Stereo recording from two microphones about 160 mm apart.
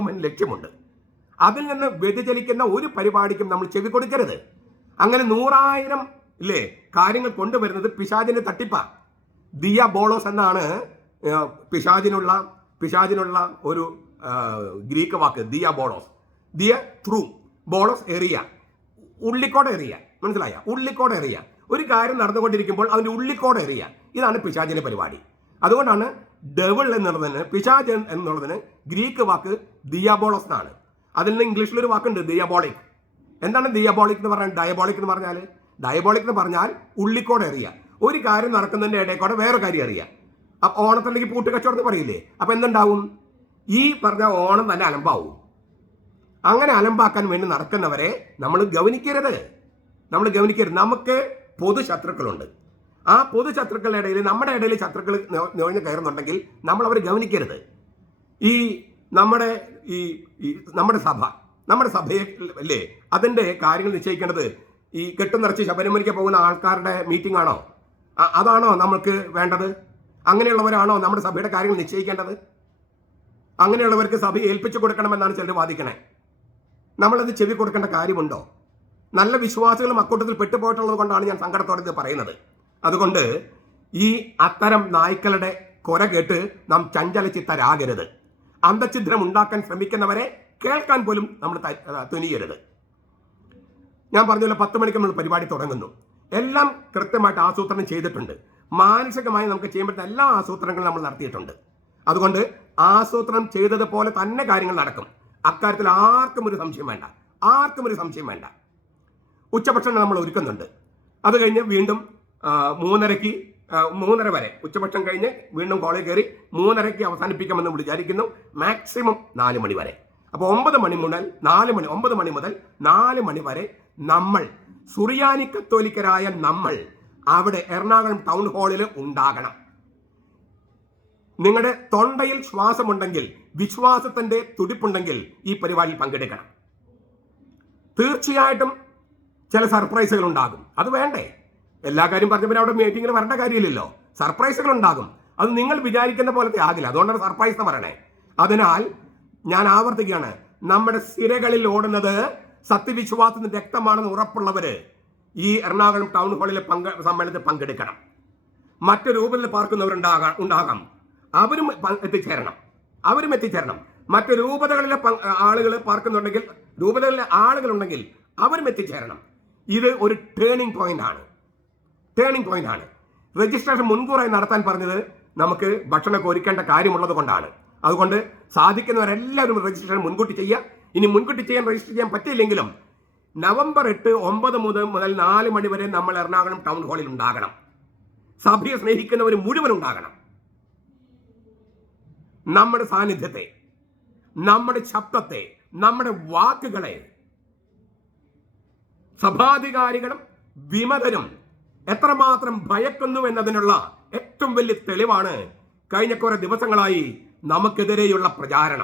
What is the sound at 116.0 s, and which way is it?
A man's voice, 15° right (ahead or behind).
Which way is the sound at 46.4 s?
20° right (ahead or behind).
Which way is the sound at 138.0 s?
15° right (ahead or behind).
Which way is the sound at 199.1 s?
10° right (ahead or behind).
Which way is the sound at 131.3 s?
20° right (ahead or behind).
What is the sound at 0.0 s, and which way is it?
A man's voice, 15° right (ahead or behind).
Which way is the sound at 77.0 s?
20° right (ahead or behind).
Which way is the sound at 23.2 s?
15° right (ahead or behind).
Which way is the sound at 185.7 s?
15° right (ahead or behind).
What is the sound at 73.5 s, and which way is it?
Speech, 20° right (ahead or behind).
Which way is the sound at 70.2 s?
20° right (ahead or behind).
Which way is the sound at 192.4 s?
15° right (ahead or behind).